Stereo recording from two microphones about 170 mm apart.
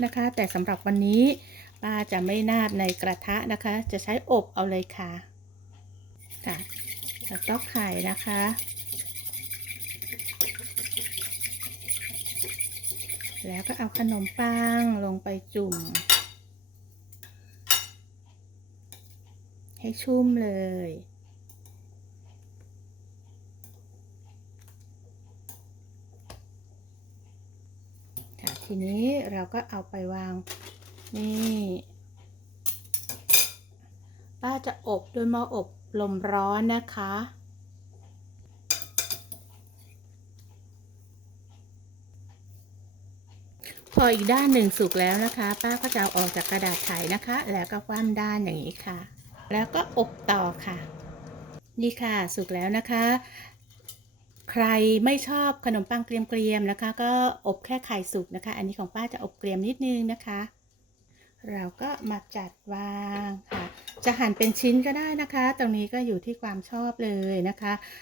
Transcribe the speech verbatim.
นะคะแต่สำหรับวันนี้ป้าจะไม่นาดในกระทะนะคะจะใช้อบเอาเลยค่ะค่ะสต๊อกไข่นะคะแล้วก็เอาขนมปังลงไปจุ่มให้ชุ่มเลยค่ะทีนี้เราก็เอาไปวางนี่ป้าจะอบด้วยหม้ออบลมร้อนนะคะพออีกด้านหนึ่งสุกแล้วนะคะป้าก็จะเอาออกจากกระดาษไขนะคะแล้วก็คว่ำด้านอย่างนี้ค่ะแล้วก็อบต่อค่ะนี่ค่ะสุกแล้วนะคะใครไม่ชอบขนมปังเกรียมๆนะคะก็อบแค่ไข่สุกนะคะอันนี้ของป้าจะอบเกรียมนิดนึงนะคะเราก็มาจัดวางค่ะจะหั่นเป็นชิ้นก็ได้นะคะตรงนี้ก็อยู่ที่ความชอบเลยนะคะ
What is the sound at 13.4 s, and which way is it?
Speech, 65° right (ahead or behind).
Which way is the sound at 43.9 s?
70° right (ahead or behind).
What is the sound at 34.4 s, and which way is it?
Speech, 25° right (ahead or behind).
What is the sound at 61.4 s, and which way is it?
Speech, 75° right (ahead or behind).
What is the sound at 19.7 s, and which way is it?
Speech, 70° right (ahead or behind).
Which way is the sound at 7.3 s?
65° right (ahead or behind).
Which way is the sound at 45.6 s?
70° right (ahead or behind).